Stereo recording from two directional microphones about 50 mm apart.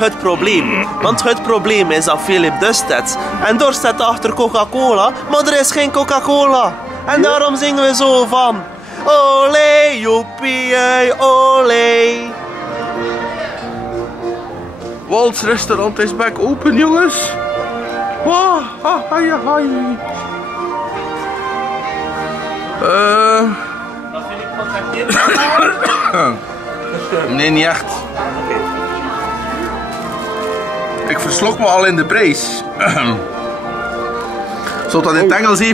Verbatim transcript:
Het probleem. Want het probleem is dat Philip Dustet. En door staat achter Coca-Cola, maar er is geen Coca-Cola. En daarom zingen we zo van... Olé, joepie, olé. Walt's restaurant is back open, jongens. Wow, hai, hai. Uh... Dat vind ik contacteerd. Nee, niet echt. Ik verslok me al in de prijs. Zodat dat in het Engels even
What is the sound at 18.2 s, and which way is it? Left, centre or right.
Speech, left.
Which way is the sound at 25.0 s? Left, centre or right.
Left.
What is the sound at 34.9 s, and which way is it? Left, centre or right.
Speech, centre.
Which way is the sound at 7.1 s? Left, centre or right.
Centre.